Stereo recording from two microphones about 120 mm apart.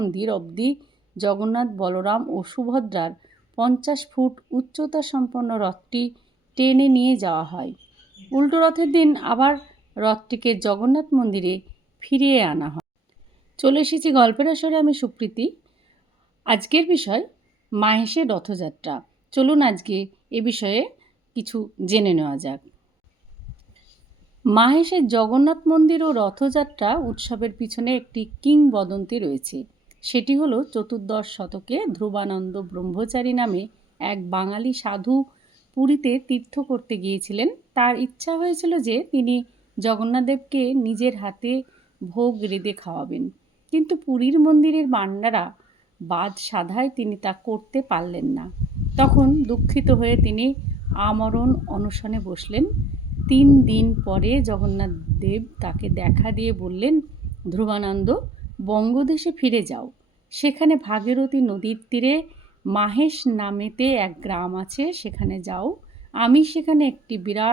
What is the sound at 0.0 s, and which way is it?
A woman's voice, 40° right (ahead or behind).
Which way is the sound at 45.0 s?
55° right (ahead or behind).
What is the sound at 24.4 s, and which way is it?
Speech, 40° right (ahead or behind).